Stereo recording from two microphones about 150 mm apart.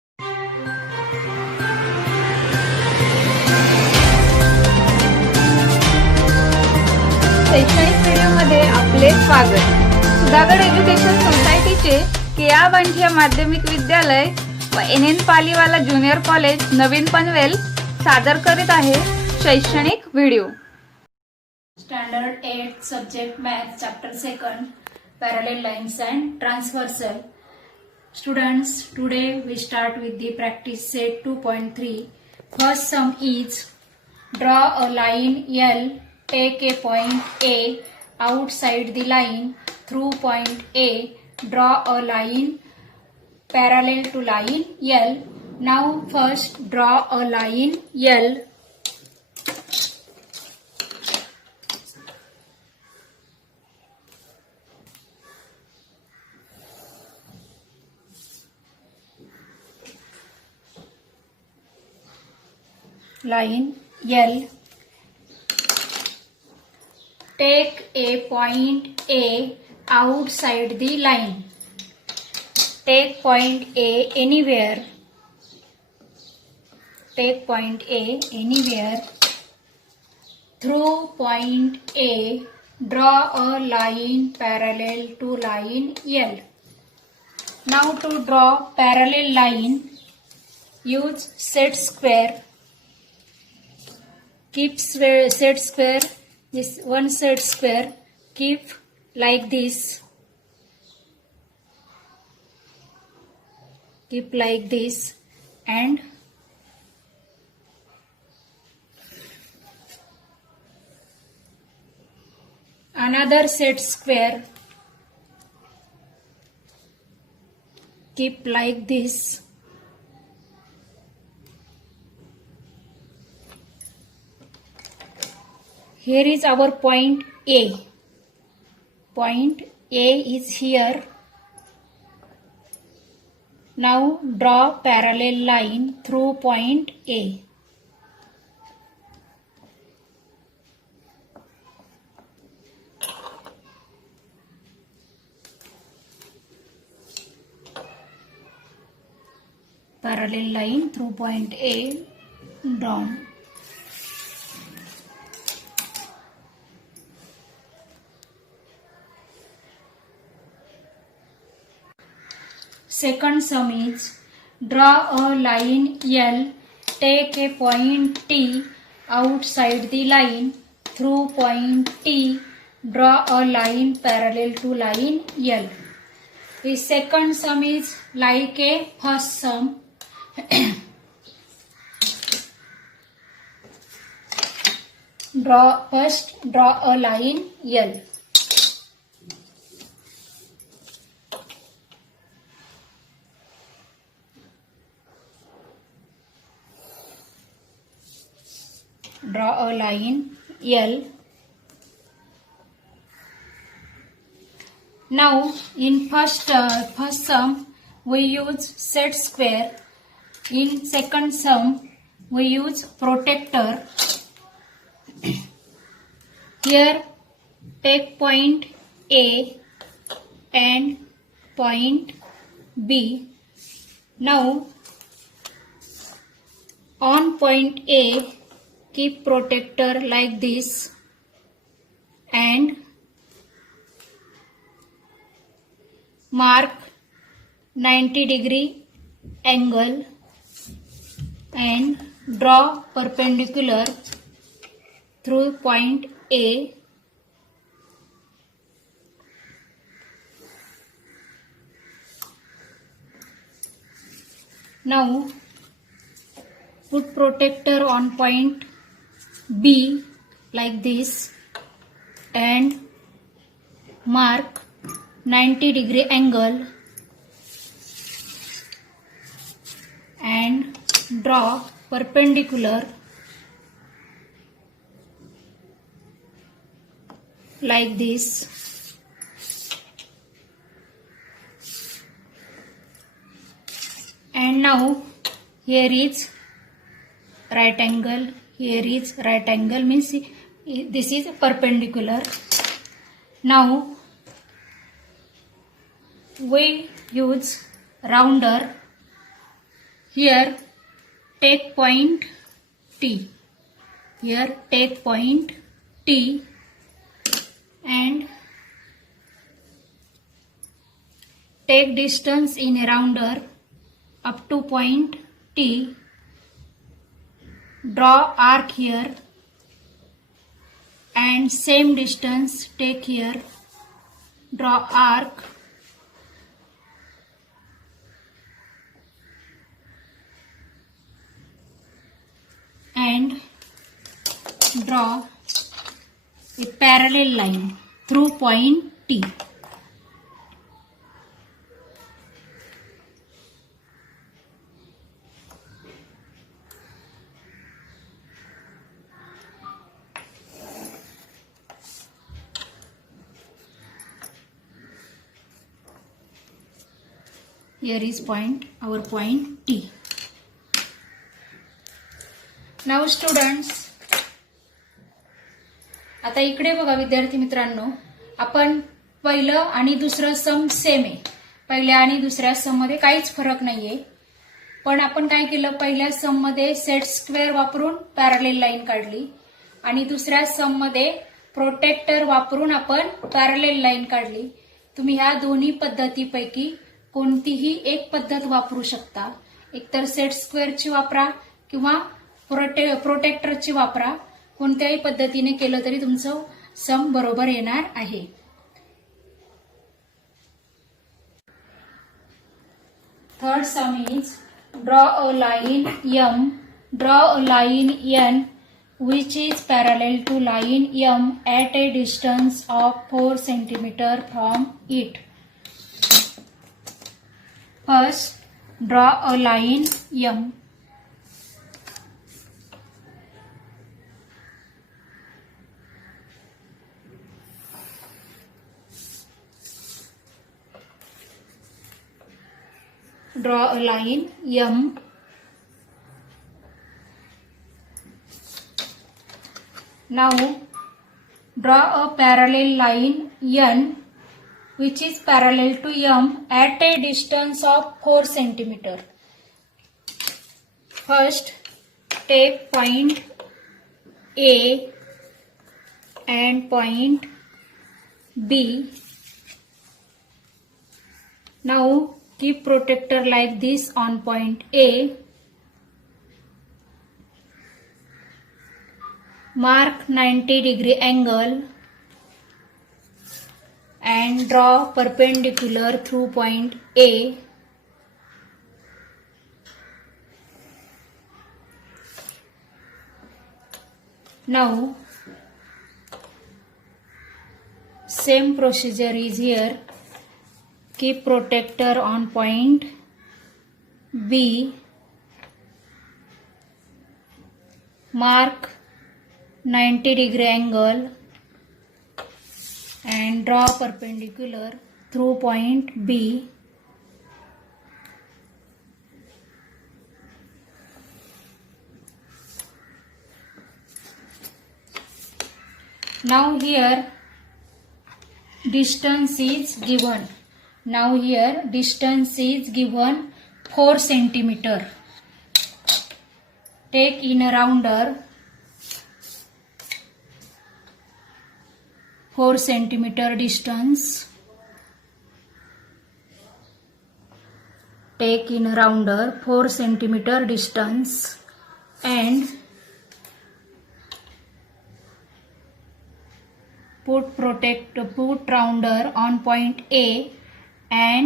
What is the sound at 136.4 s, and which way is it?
A woman's voice, 50° right (ahead or behind).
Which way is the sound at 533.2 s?
80° right.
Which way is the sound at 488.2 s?
75° right (ahead or behind).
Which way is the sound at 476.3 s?
75° right (ahead or behind).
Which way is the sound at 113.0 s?
65° right (ahead or behind).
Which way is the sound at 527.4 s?
80° right.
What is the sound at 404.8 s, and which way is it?
A woman's voice, 40° right (ahead or behind).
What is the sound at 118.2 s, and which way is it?
A woman's voice, 60° right (ahead or behind).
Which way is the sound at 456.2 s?
70° right (ahead or behind).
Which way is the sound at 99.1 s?
70° right (ahead or behind).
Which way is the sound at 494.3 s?
55° right (ahead or behind).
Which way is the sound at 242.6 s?
60° right (ahead or behind).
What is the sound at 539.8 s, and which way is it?
A woman's voice, 25° right (ahead or behind).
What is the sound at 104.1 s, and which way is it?
A woman's voice, 65° right (ahead or behind).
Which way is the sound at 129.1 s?
60° right (ahead or behind).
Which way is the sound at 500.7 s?
60° right (ahead or behind).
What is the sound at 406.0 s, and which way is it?
A woman's voice, 60° right (ahead or behind).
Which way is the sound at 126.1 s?
65° right (ahead or behind).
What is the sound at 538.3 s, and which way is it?
A woman's voice, 25° right (ahead or behind).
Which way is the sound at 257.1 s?
60° right (ahead or behind).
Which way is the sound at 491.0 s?
50° right (ahead or behind).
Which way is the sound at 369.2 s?
90° right.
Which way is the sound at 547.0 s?
55° right (ahead or behind).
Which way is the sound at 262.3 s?
65° right (ahead or behind).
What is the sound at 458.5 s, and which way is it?
A woman's voice, 80° right.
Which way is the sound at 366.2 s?
90° right.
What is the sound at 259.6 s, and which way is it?
A woman's voice, 65° right (ahead or behind).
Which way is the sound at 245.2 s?
65° right (ahead or behind).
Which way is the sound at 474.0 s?
75° right (ahead or behind).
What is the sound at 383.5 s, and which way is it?
A woman's voice, 90° right.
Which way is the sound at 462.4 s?
65° right (ahead or behind).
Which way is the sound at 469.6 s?
60° right (ahead or behind).